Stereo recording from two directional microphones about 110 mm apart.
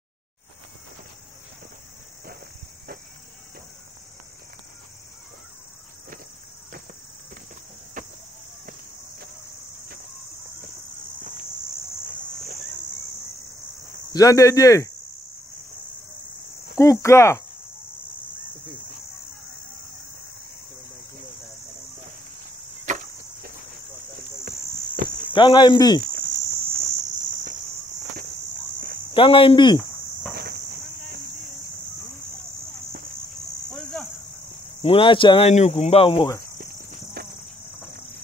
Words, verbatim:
Jean Dédier, Kouka. Kanga Mbi. Kanga Mbi. Muna changa ni ukumba umoka.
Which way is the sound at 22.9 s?
90° right.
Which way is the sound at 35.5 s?
80° left.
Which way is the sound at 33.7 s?
5° left (ahead or behind).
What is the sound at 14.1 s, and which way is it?
Speech, 35° left (ahead or behind).